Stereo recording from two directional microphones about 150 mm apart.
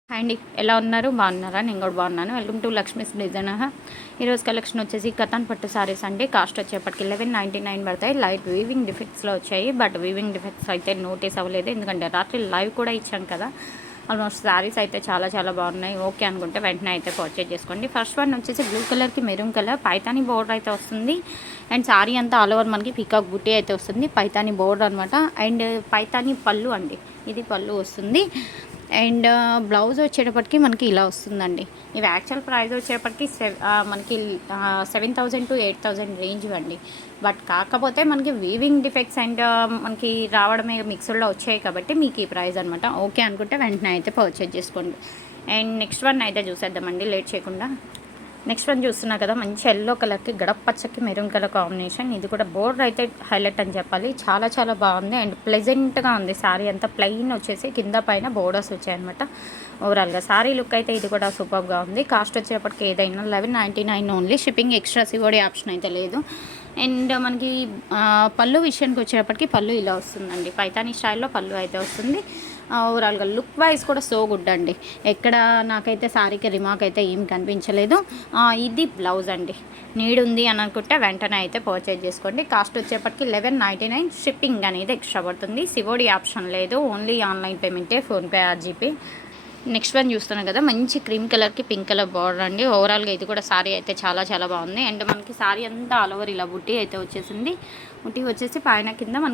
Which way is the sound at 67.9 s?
55° left (ahead or behind).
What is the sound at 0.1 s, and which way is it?
A woman's voice, 5° left (ahead or behind).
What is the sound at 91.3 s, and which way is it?
A woman's voice, 5° right (ahead or behind).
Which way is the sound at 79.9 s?
10° left (ahead or behind).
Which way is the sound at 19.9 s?
10° left (ahead or behind).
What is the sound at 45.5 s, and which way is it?
A woman's voice, 10° left (ahead or behind).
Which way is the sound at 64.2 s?
65° left (ahead or behind).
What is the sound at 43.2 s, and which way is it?
A woman's voice, 75° left (ahead or behind).